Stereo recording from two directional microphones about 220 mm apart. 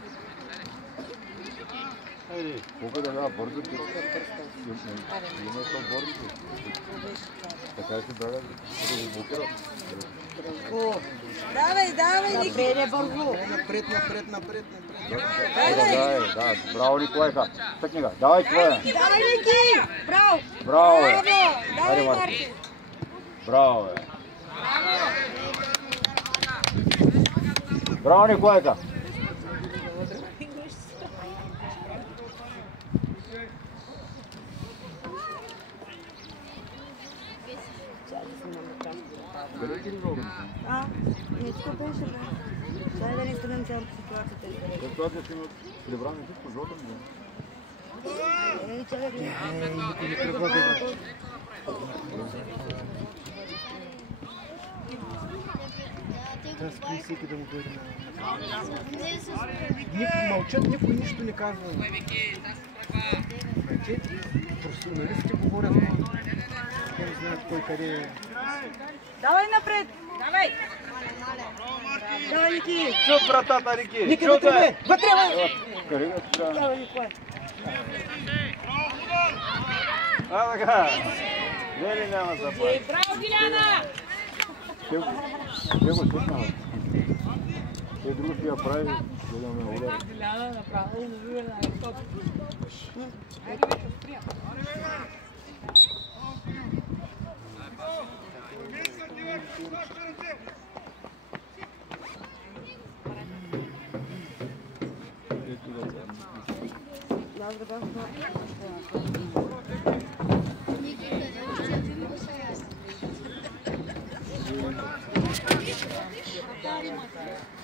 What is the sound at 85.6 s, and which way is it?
Speech, 25° left (ahead or behind).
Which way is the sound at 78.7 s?
45° left (ahead or behind).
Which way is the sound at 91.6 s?
20° left (ahead or behind).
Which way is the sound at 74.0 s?
25° right (ahead or behind).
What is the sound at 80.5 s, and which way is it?
Speech, 5° right (ahead or behind).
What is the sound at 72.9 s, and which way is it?
Speech, 5° left (ahead or behind).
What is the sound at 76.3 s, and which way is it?
Speech, 25° left (ahead or behind).